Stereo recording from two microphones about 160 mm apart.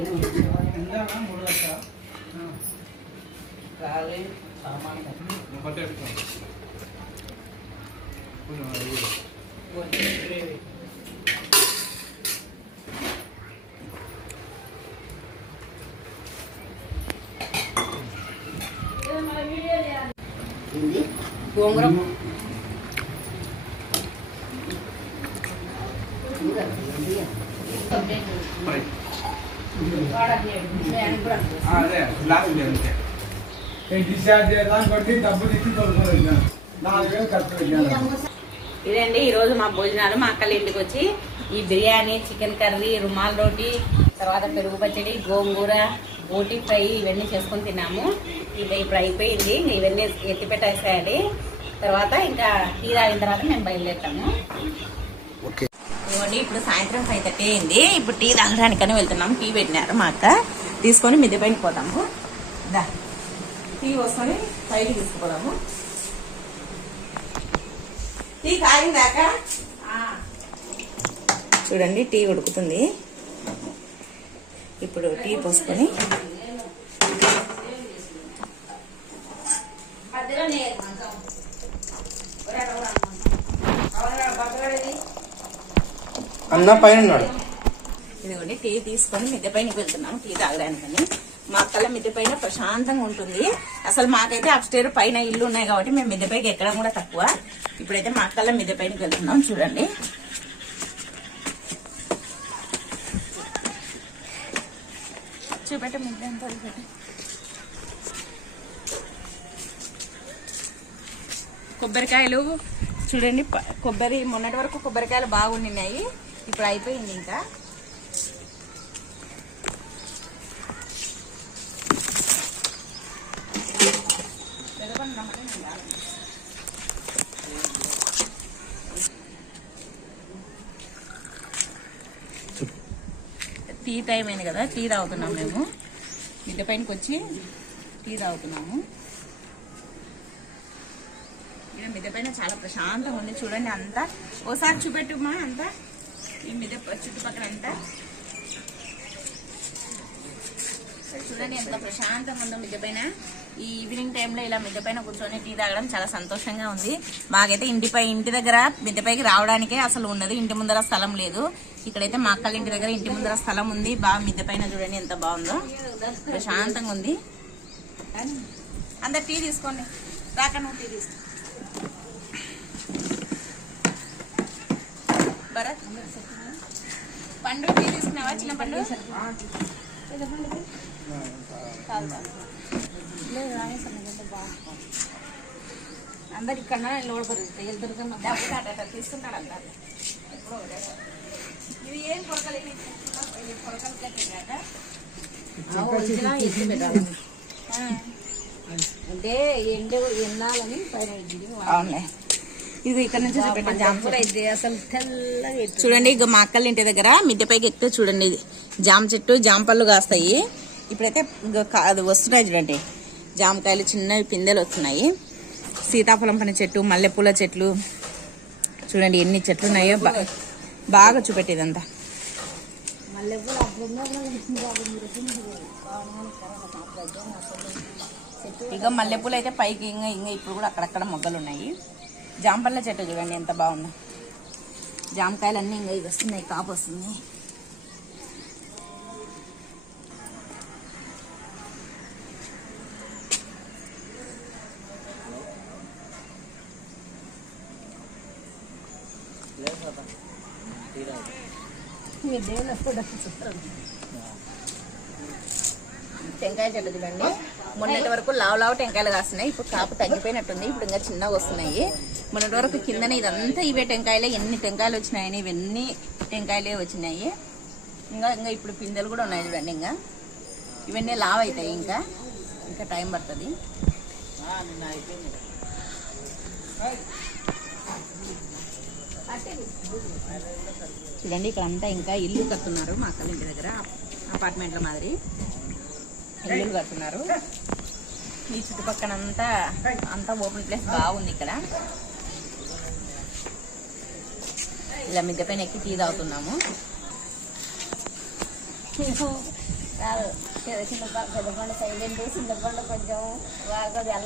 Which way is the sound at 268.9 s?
5° right (ahead or behind).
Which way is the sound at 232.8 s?
Centre (ahead or behind).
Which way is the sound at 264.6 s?
20° right (ahead or behind).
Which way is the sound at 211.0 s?
35° right (ahead or behind).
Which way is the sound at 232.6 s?
15° right (ahead or behind).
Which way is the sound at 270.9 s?
5° right (ahead or behind).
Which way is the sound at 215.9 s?
65° right (ahead or behind).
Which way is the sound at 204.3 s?
65° left (ahead or behind).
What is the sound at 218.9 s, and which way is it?
A woman's voice, 90° right.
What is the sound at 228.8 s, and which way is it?
Speech, 5° right (ahead or behind).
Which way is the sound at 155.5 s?
5° right (ahead or behind).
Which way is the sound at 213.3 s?
30° right (ahead or behind).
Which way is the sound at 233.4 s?
20° left (ahead or behind).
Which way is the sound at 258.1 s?
10° right (ahead or behind).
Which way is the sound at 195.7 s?
70° left (ahead or behind).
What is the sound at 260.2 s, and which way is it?
A woman's voice, 5° left (ahead or behind).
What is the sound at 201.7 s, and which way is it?
Speech, 5° right (ahead or behind).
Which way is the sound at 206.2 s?
35° right (ahead or behind).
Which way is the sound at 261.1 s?
35° right (ahead or behind).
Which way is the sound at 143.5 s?
5° left (ahead or behind).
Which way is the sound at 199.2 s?
15° left (ahead or behind).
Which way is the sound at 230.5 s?
25° right (ahead or behind).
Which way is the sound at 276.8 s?
45° left (ahead or behind).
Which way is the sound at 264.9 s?
5° left (ahead or behind).